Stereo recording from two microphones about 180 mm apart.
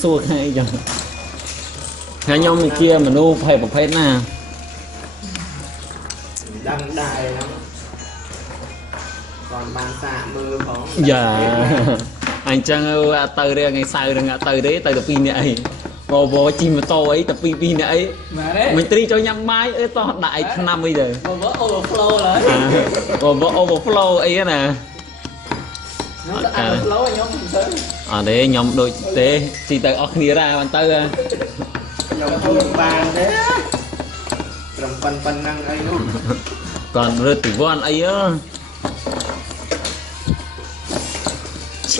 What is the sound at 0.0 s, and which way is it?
Speech, 30° right (ahead or behind).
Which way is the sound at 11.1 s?
15° right (ahead or behind).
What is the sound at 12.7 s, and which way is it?
A man's voice, 15° left (ahead or behind).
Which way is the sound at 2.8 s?
30° right (ahead or behind).